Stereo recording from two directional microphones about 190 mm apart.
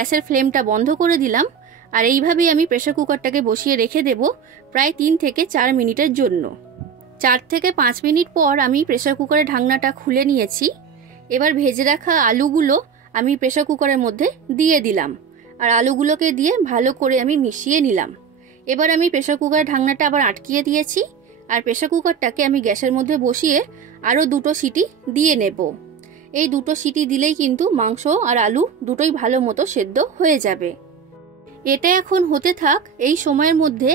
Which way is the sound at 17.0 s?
40° right (ahead or behind).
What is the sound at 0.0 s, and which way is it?
Speech, 45° right (ahead or behind).